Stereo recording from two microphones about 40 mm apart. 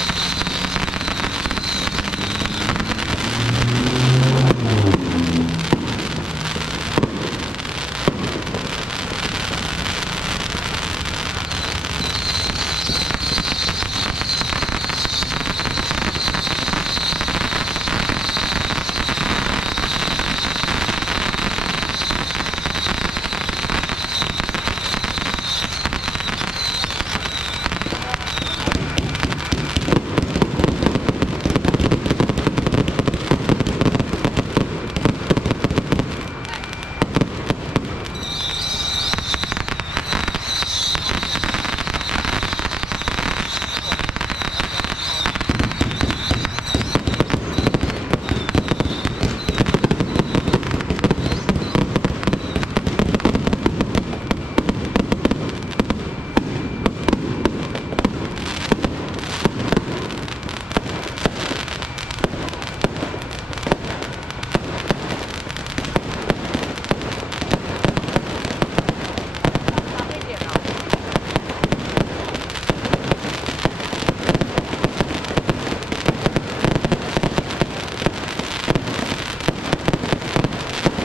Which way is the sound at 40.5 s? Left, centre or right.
Centre.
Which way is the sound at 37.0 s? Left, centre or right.
Right.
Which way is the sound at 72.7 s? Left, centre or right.
Right.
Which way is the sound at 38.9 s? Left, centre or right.
Centre.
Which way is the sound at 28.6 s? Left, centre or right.
Centre.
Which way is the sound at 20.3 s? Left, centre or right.
Centre.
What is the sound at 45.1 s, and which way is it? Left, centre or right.
Fireworks, centre.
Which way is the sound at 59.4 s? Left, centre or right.
Right.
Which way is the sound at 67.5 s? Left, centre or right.
Right.